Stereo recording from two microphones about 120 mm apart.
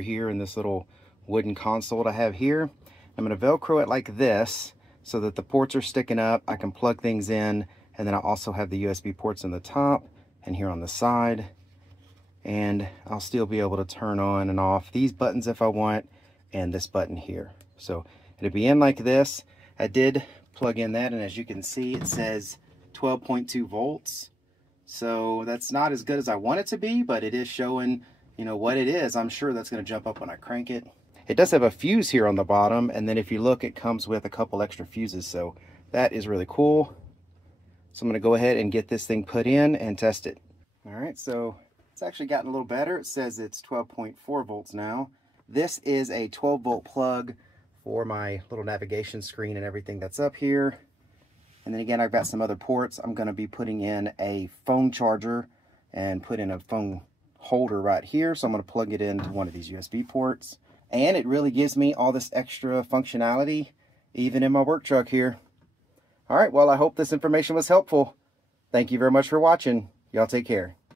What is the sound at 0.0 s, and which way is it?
Speech, 5° left (ahead or behind).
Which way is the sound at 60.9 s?
60° right (ahead or behind).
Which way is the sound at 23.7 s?
40° right (ahead or behind).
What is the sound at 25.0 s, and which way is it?
Speech, 20° right (ahead or behind).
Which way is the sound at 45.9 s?
45° right (ahead or behind).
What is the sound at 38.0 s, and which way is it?
Speech, 10° left (ahead or behind).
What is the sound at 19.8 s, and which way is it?
Speech, 10° right (ahead or behind).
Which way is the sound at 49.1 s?
20° right (ahead or behind).